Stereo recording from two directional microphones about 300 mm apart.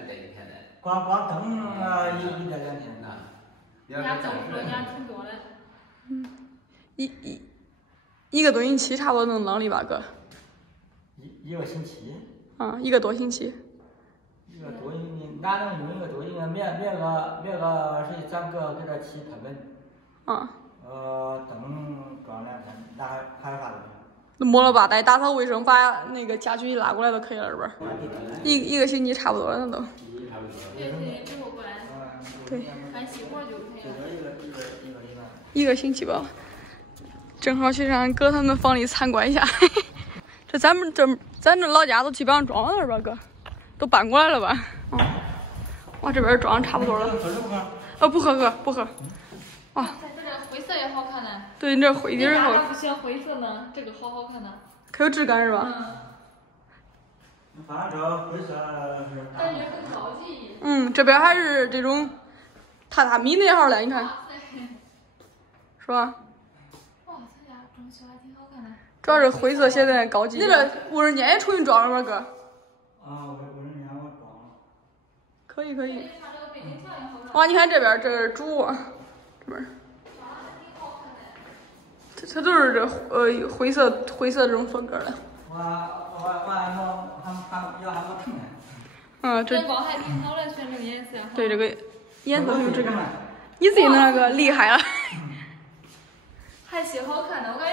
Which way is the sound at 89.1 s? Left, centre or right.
Centre.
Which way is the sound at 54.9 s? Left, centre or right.
Centre.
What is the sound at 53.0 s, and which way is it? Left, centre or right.
A woman's voice, left.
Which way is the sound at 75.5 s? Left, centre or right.
Centre.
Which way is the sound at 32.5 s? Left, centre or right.
Centre.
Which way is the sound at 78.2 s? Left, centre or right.
Centre.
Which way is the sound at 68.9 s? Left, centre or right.
Centre.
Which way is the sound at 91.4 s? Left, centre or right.
Centre.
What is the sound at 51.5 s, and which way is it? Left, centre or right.
Speech, centre.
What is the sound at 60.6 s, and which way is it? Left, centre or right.
A woman's voice, centre.